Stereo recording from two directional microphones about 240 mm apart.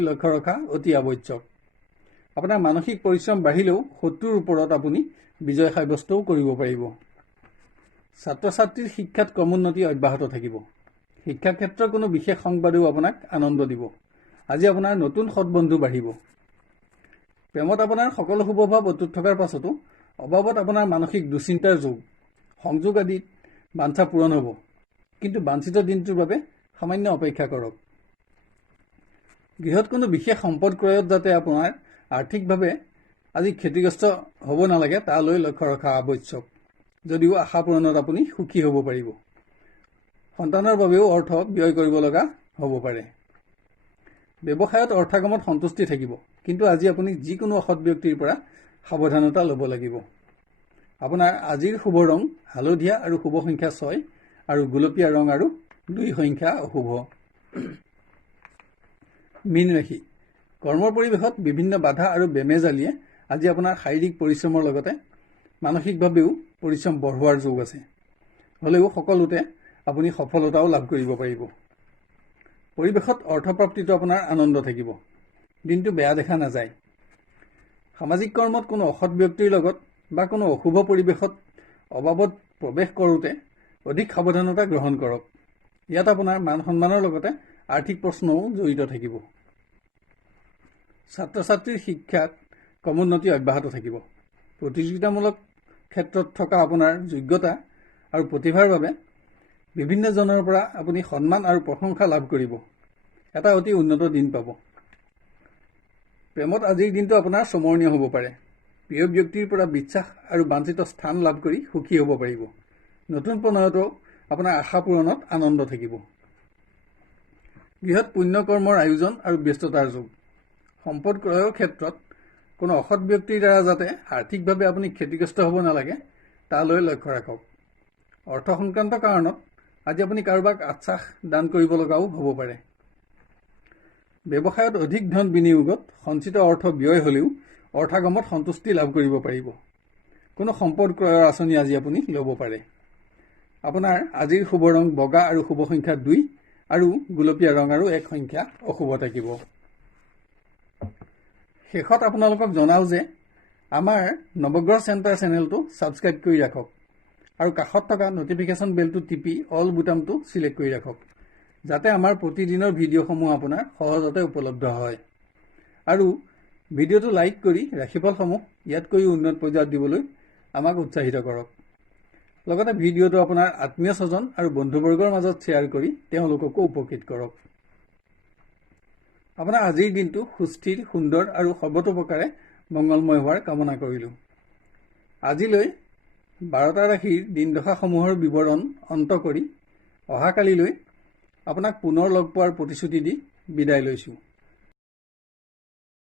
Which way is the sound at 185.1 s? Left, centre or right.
Left.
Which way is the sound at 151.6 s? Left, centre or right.
Left.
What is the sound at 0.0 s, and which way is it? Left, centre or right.
Speech, left.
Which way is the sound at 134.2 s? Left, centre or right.
Left.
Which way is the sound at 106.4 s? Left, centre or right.
Left.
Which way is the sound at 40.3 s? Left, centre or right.
Left.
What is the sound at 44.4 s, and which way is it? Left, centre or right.
A man's voice, left.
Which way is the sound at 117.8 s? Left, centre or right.
Left.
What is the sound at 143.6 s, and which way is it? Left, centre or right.
Speech, left.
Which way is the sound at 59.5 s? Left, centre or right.
Left.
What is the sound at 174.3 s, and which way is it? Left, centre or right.
A man's voice, left.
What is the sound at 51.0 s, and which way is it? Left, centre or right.
A man's voice, left.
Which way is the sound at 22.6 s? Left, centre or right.
Left.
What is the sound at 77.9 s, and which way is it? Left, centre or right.
A man's voice, left.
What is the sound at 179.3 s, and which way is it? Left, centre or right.
A man's voice, left.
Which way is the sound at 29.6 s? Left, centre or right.
Left.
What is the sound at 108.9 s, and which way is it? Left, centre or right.
Speech, left.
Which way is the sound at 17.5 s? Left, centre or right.
Left.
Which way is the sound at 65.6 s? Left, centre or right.
Left.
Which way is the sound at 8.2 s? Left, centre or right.
Left.